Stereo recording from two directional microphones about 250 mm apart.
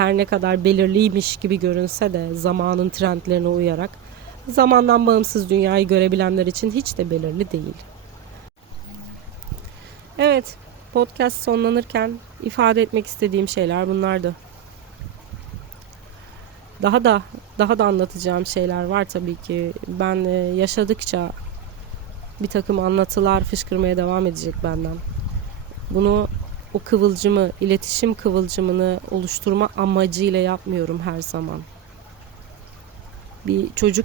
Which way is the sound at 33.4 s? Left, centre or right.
Right.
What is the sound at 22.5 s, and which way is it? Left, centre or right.
Speech, right.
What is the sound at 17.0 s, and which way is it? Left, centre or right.
Speech, right.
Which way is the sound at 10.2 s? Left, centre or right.
Right.